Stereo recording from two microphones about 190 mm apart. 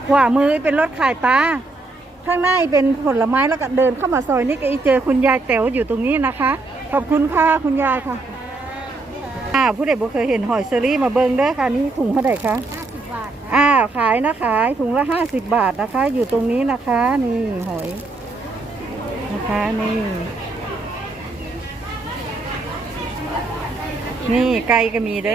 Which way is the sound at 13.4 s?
5° right (ahead or behind).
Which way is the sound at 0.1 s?
5° right (ahead or behind).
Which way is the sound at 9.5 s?
5° right (ahead or behind).